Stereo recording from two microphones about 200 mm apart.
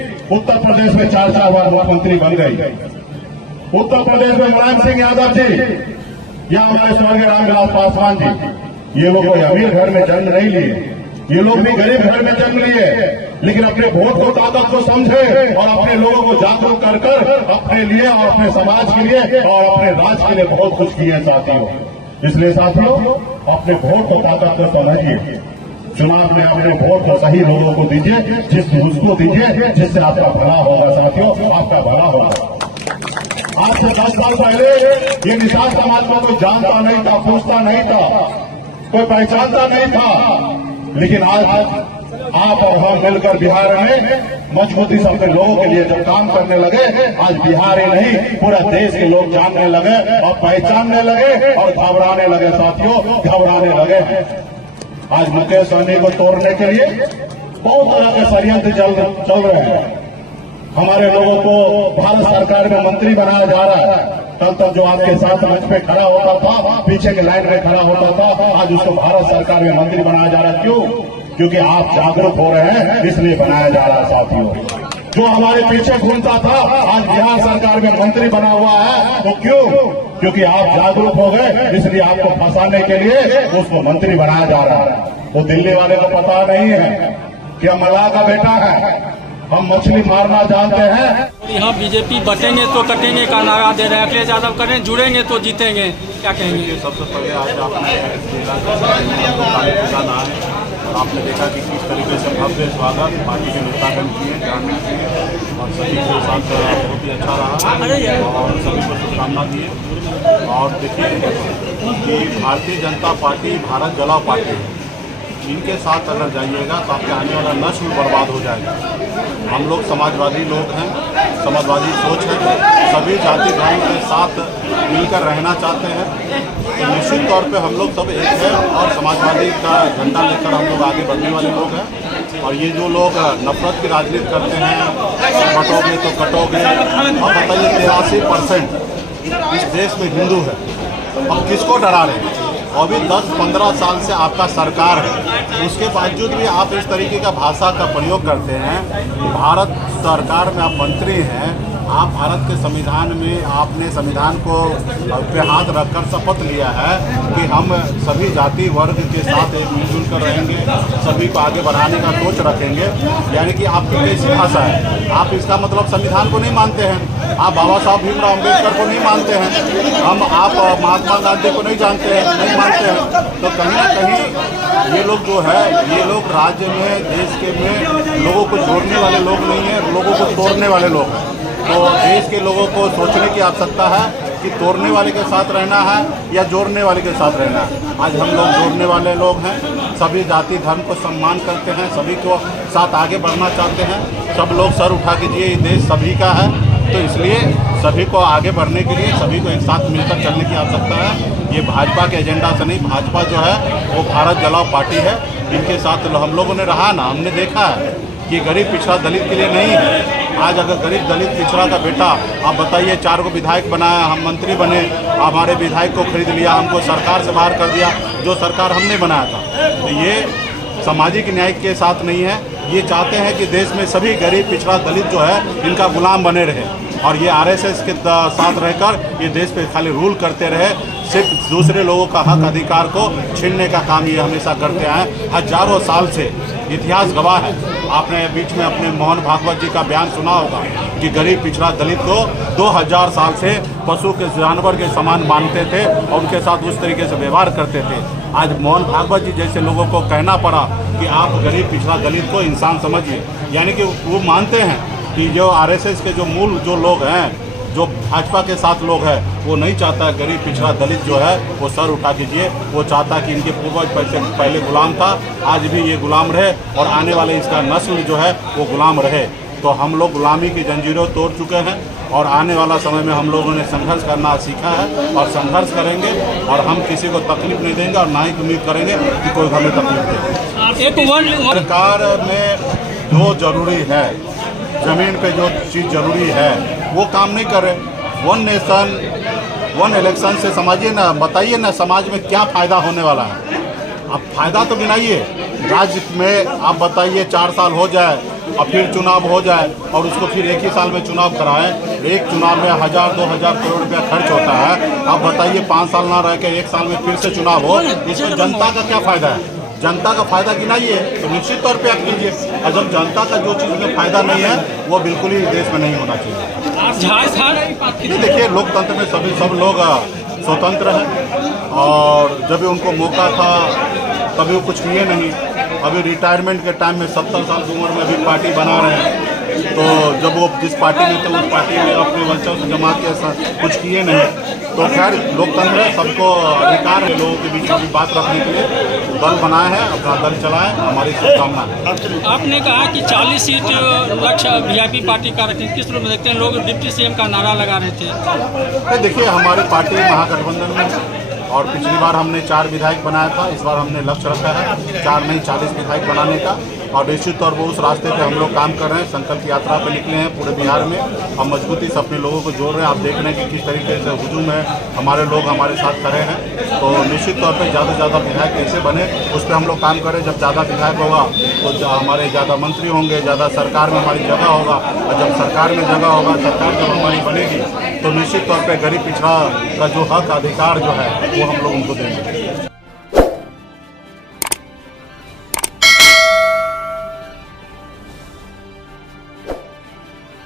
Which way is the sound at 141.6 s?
5° right (ahead or behind).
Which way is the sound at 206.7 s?
10° right (ahead or behind).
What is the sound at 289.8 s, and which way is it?
A man's voice, 25° right (ahead or behind).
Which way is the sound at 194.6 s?
5° right (ahead or behind).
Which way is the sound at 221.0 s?
10° right (ahead or behind).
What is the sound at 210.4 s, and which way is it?
Speech, 10° right (ahead or behind).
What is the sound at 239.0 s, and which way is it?
A man's voice, 10° right (ahead or behind).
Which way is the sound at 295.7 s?
20° right (ahead or behind).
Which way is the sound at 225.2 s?
10° right (ahead or behind).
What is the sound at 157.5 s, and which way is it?
Speech, 20° right (ahead or behind).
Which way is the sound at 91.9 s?
20° right (ahead or behind).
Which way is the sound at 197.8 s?
5° right (ahead or behind).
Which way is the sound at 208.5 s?
10° right (ahead or behind).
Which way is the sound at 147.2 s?
30° right (ahead or behind).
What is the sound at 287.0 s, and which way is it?
A man's voice, 25° right (ahead or behind).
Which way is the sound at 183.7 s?
30° right (ahead or behind).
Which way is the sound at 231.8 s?
15° right (ahead or behind).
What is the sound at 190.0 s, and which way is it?
A man's voice, 25° right (ahead or behind).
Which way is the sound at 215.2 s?
10° right (ahead or behind).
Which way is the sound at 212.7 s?
10° right (ahead or behind).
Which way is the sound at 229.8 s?
15° right (ahead or behind).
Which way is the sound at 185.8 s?
25° right (ahead or behind).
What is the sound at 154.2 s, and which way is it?
Speech, 15° right (ahead or behind).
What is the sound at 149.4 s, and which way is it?
Speech, 10° right (ahead or behind).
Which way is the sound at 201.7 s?
5° right (ahead or behind).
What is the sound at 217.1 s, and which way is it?
Speech, 10° right (ahead or behind).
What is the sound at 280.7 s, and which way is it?
A man's voice, 30° right (ahead or behind).